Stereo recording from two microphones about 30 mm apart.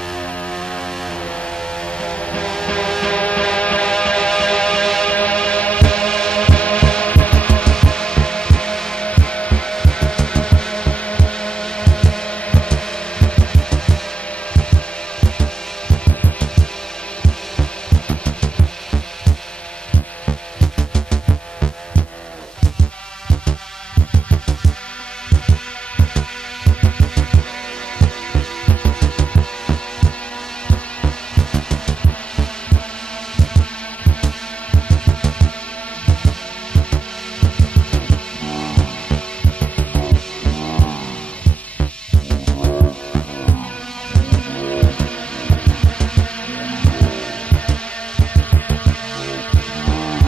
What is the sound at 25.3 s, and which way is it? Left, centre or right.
Music, left.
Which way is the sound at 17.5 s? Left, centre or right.
Left.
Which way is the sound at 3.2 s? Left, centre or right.
Left.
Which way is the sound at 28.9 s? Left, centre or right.
Left.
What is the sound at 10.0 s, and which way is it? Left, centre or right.
Music, left.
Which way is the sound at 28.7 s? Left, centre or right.
Left.